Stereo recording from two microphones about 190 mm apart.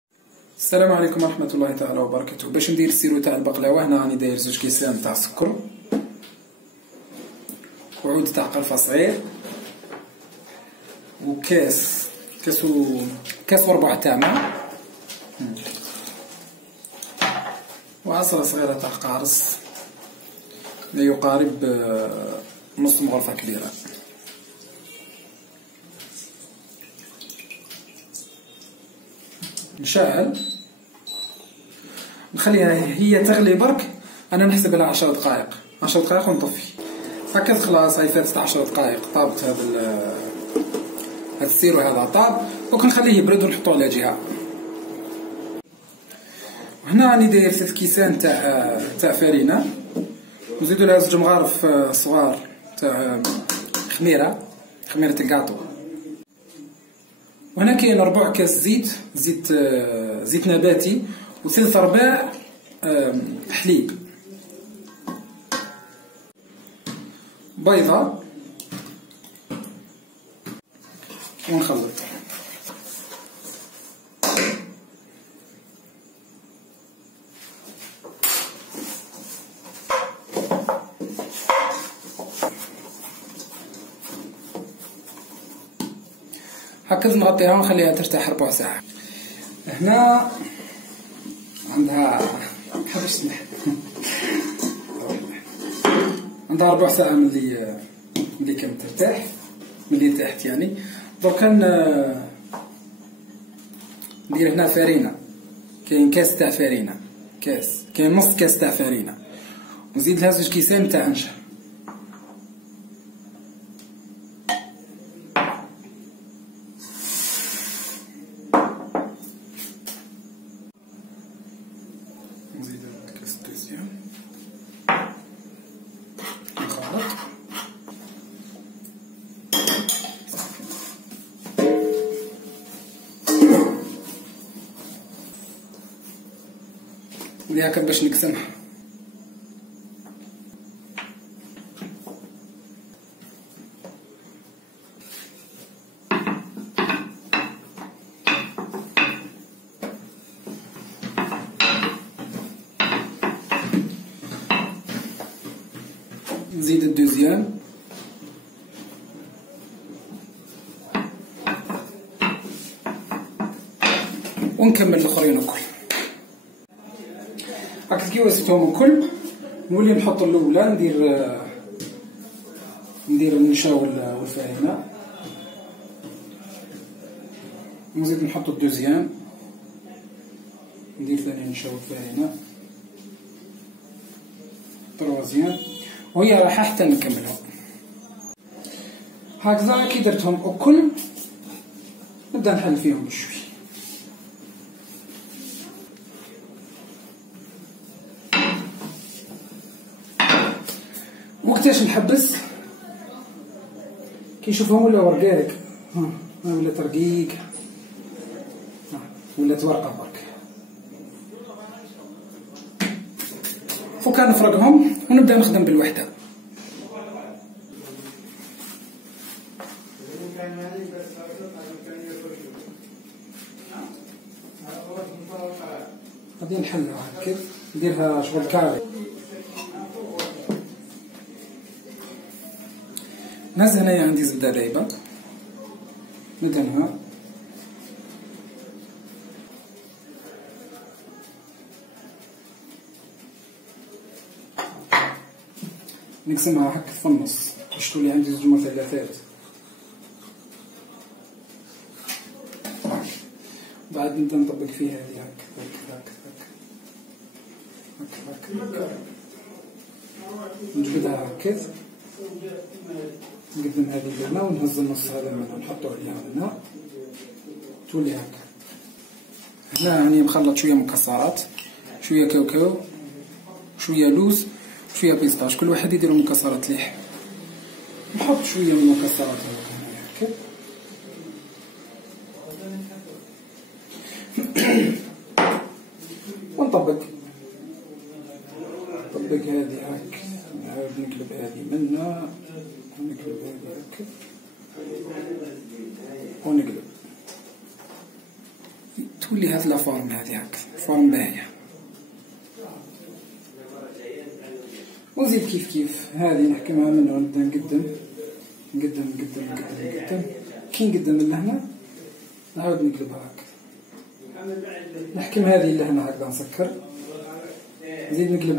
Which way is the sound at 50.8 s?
65° right (ahead or behind).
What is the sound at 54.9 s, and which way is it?
Speech, 60° right (ahead or behind).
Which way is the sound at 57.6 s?
60° right (ahead or behind).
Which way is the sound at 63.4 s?
55° right (ahead or behind).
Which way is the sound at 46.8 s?
60° right (ahead or behind).